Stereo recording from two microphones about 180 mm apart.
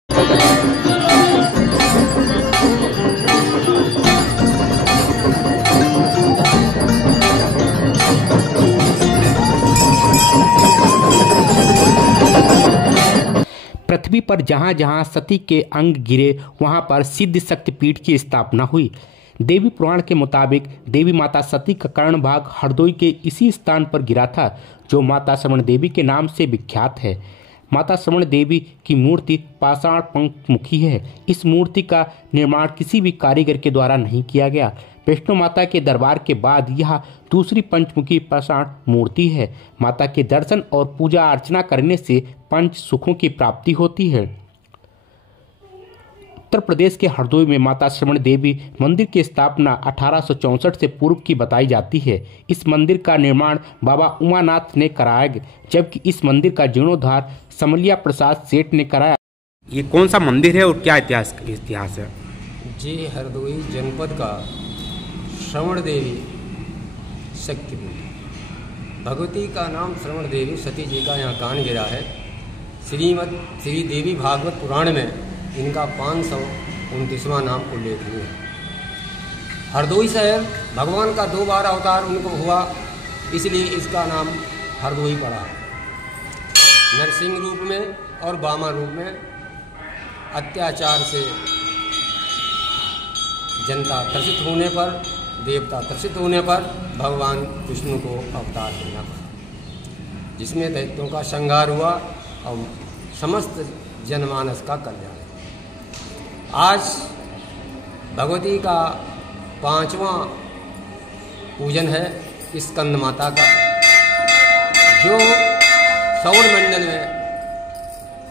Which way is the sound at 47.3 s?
60° left (ahead or behind).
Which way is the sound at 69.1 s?
10° right (ahead or behind).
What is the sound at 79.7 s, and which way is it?
A man's voice, 10° right (ahead or behind).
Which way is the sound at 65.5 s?
5° right (ahead or behind).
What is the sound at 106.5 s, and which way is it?
A man's voice, 5° right (ahead or behind).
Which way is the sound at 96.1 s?
10° right (ahead or behind).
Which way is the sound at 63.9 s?
5° right (ahead or behind).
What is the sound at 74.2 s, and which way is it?
A man's voice, 10° right (ahead or behind).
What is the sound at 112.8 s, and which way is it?
A man's voice, 10° right (ahead or behind).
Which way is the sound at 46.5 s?
60° left (ahead or behind).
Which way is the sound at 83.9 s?
5° right (ahead or behind).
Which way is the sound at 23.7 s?
65° left (ahead or behind).